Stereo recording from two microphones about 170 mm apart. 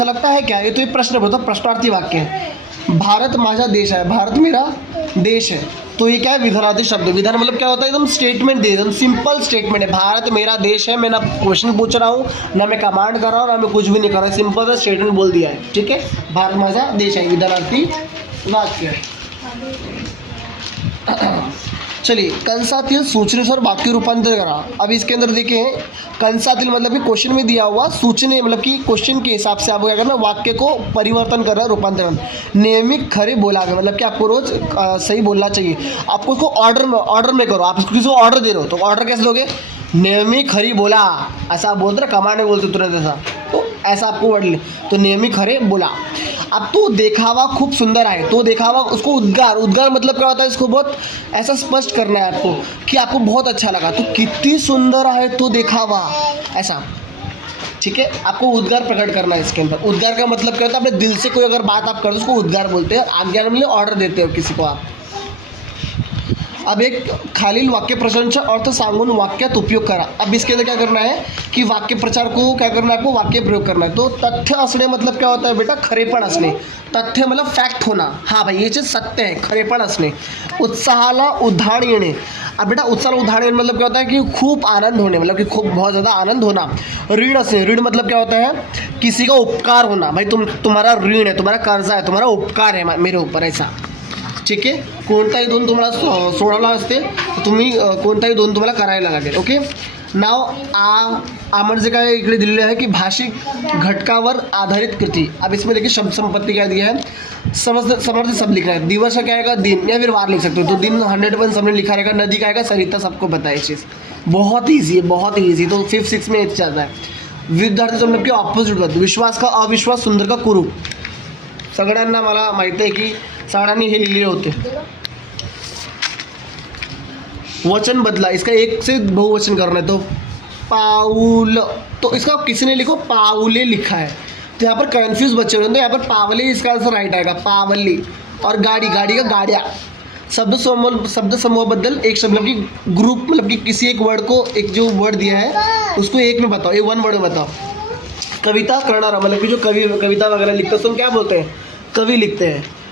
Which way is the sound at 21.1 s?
60° right (ahead or behind).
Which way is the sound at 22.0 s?
70° right (ahead or behind).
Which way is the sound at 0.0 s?
50° right (ahead or behind).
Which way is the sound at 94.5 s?
70° right (ahead or behind).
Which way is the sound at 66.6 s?
60° right (ahead or behind).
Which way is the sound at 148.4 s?
50° right (ahead or behind).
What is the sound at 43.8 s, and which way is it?
A woman's voice, 50° right (ahead or behind).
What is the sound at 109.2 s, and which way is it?
A man's voice, 60° right (ahead or behind).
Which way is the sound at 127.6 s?
50° right (ahead or behind).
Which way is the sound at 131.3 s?
60° right (ahead or behind).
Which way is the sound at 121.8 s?
55° right (ahead or behind).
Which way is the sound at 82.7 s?
70° right (ahead or behind).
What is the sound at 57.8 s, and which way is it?
A man's voice, 50° right (ahead or behind).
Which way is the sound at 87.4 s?
55° right (ahead or behind).